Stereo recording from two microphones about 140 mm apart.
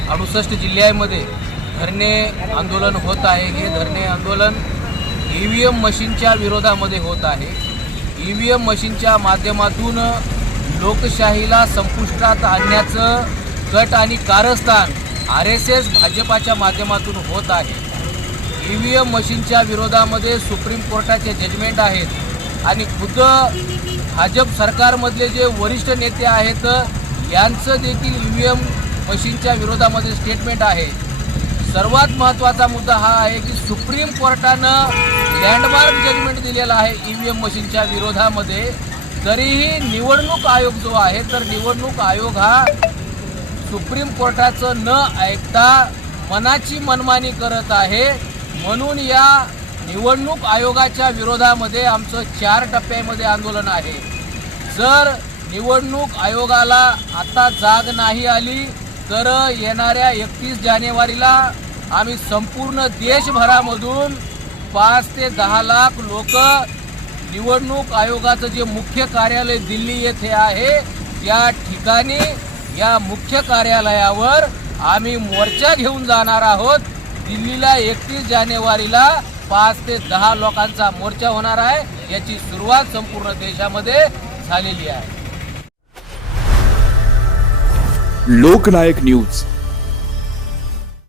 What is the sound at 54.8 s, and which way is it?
Speech, 35° right (ahead or behind).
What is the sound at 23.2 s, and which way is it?
Speech, 35° right (ahead or behind).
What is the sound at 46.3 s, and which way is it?
Speech, 35° right (ahead or behind).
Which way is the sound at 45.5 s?
35° right (ahead or behind).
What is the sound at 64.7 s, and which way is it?
Speech, 35° right (ahead or behind).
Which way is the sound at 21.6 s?
35° right (ahead or behind).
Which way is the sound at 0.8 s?
35° right (ahead or behind).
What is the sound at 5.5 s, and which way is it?
Speech, 35° right (ahead or behind).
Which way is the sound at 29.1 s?
35° right (ahead or behind).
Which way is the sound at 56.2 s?
35° right (ahead or behind).